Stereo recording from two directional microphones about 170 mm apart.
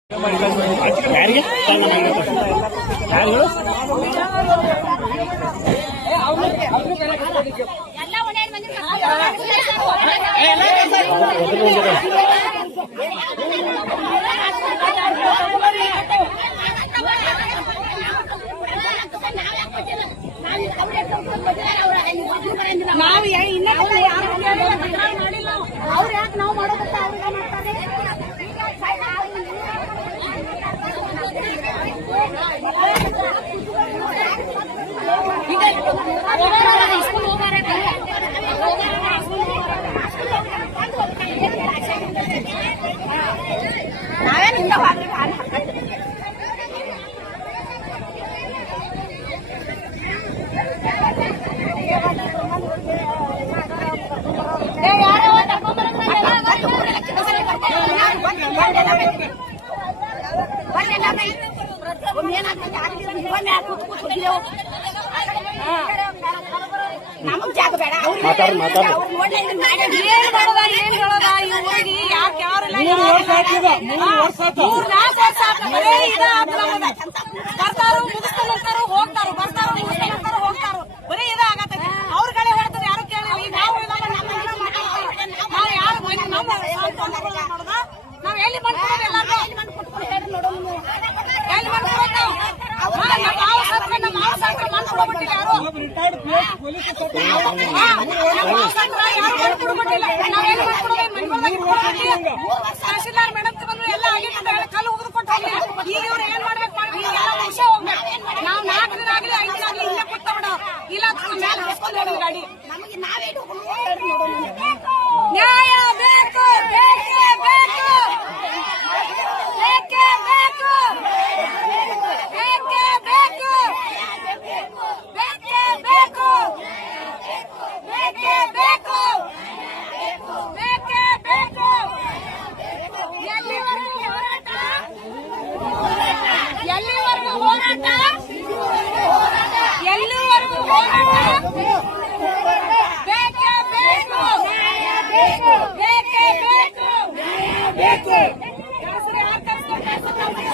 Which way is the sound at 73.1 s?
35° right (ahead or behind).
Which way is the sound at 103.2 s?
5° right (ahead or behind).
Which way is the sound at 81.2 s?
Centre (ahead or behind).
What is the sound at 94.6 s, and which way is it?
Vehicle, centre (ahead or behind).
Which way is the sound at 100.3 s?
Centre (ahead or behind).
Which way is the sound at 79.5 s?
30° left (ahead or behind).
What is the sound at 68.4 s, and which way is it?
Speech, 10° left (ahead or behind).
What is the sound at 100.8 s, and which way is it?
Chatter, 5° right (ahead or behind).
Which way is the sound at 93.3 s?
Centre (ahead or behind).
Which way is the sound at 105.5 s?
Centre (ahead or behind).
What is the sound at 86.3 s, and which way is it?
Vehicle, 10° right (ahead or behind).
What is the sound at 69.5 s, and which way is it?
Speech, 50° left (ahead or behind).